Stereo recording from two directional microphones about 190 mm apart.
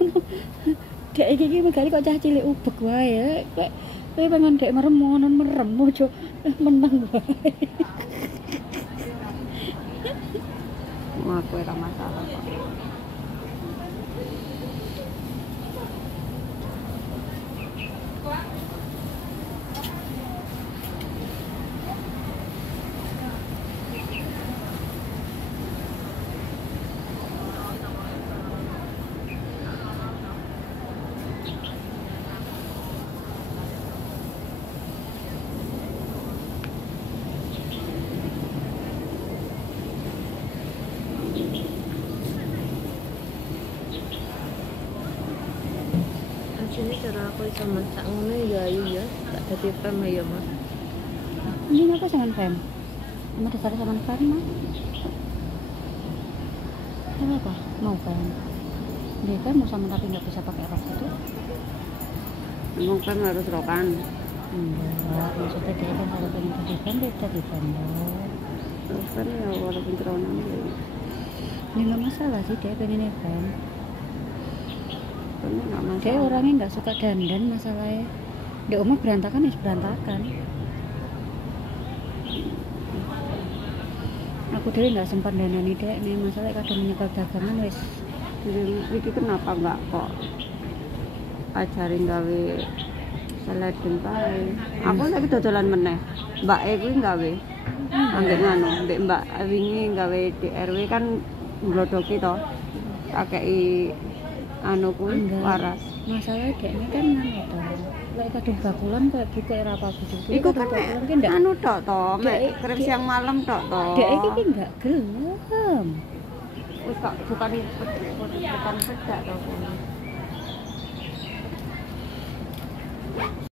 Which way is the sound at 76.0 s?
45° right (ahead or behind).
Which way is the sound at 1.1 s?
40° right (ahead or behind).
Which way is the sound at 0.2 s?
40° right (ahead or behind).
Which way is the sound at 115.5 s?
45° right (ahead or behind).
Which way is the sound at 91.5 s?
15° right (ahead or behind).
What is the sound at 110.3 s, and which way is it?
A woman's voice, 15° right (ahead or behind).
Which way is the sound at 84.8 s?
40° right (ahead or behind).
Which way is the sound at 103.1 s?
20° right (ahead or behind).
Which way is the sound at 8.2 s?
45° right (ahead or behind).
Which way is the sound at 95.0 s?
15° right (ahead or behind).